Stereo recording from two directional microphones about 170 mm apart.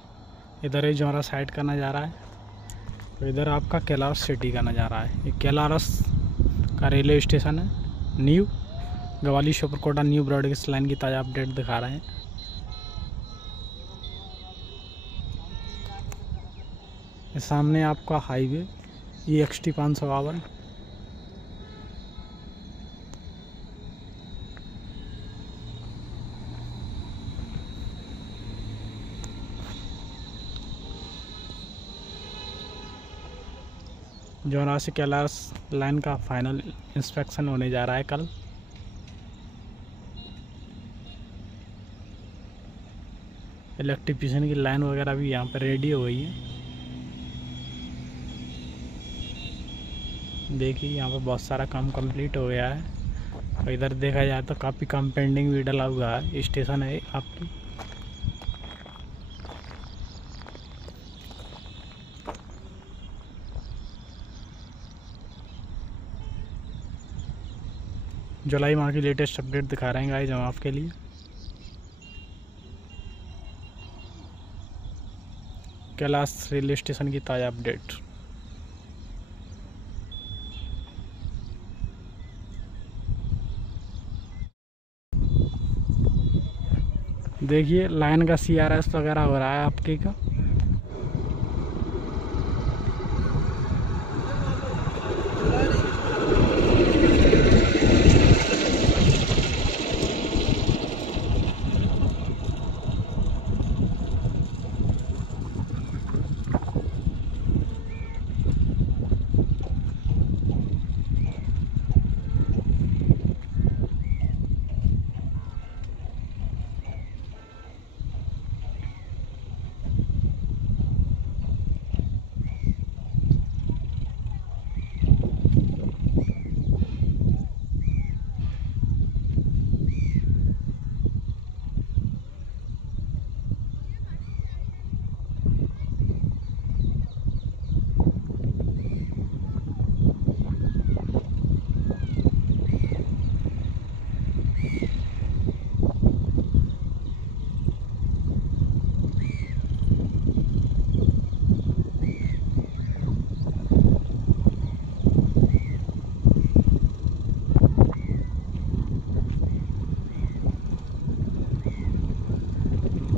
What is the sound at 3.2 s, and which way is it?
Speech, 25° left (ahead or behind).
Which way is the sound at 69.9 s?
Centre (ahead or behind).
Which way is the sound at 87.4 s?
5° left (ahead or behind).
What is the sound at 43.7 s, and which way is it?
Speech, 5° right (ahead or behind).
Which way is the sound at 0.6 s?
Centre (ahead or behind).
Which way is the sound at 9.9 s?
10° left (ahead or behind).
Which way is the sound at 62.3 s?
5° left (ahead or behind).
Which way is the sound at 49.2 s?
70° left (ahead or behind).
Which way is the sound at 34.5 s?
5° right (ahead or behind).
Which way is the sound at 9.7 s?
5° right (ahead or behind).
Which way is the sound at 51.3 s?
5° right (ahead or behind).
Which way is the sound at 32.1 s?
50° left (ahead or behind).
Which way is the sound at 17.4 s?
5° left (ahead or behind).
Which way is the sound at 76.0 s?
10° left (ahead or behind).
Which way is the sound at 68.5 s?
5° left (ahead or behind).